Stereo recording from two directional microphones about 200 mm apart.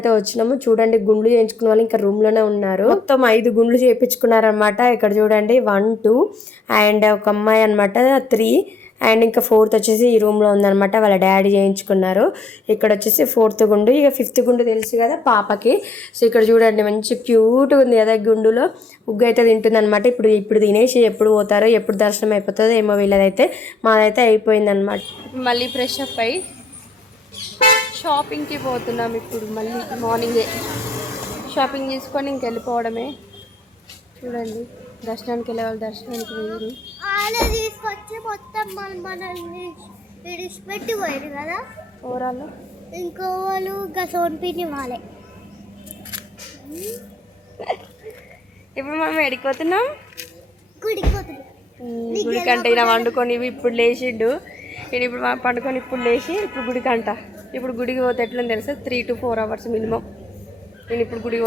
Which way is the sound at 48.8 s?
5° left (ahead or behind).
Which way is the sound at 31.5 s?
5° left (ahead or behind).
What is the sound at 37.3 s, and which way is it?
A child's voice, 10° right (ahead or behind).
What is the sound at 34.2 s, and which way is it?
A woman's voice, centre (ahead or behind).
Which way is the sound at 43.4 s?
20° right (ahead or behind).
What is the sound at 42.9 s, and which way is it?
Child singing, 15° right (ahead or behind).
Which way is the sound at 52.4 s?
5° left (ahead or behind).